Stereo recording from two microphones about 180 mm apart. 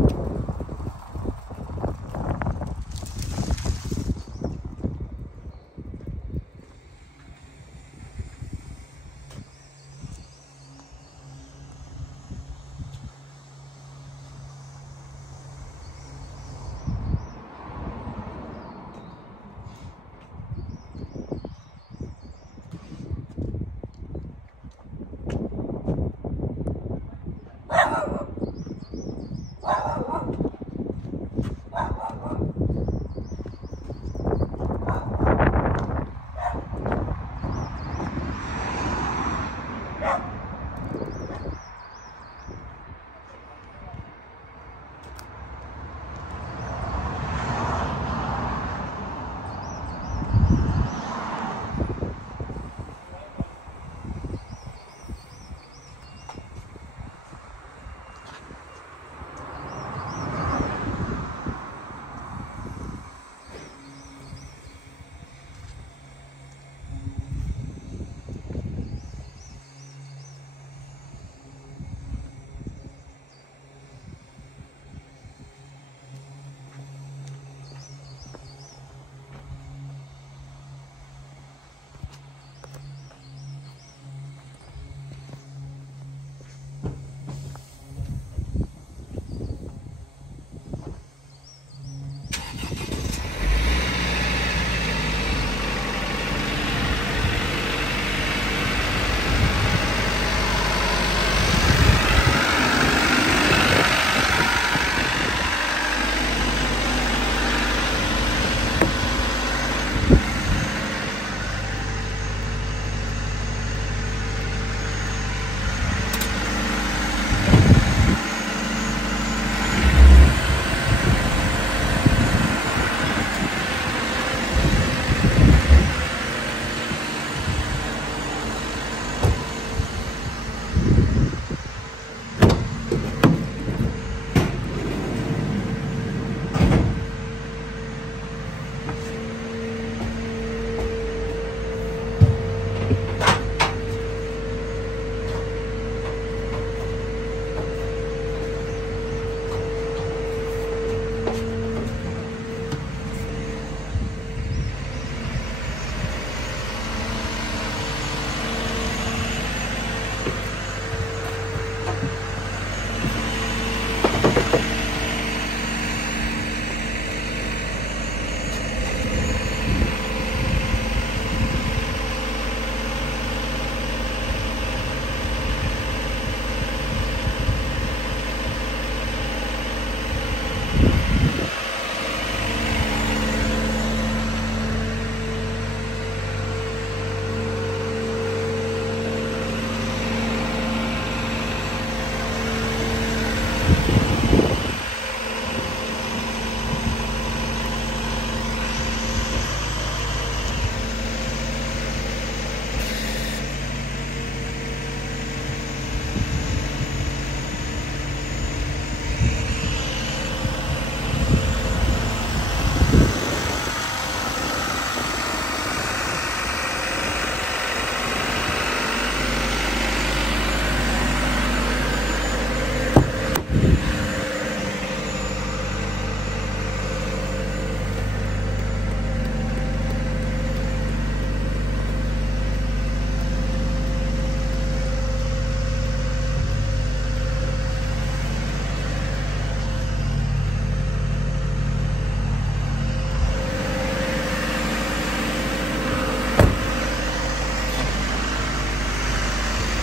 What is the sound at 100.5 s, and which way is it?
Vehicle, 5° left (ahead or behind).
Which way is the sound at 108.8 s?
50° left (ahead or behind).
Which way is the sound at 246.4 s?
Centre (ahead or behind).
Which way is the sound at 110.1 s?
5° left (ahead or behind).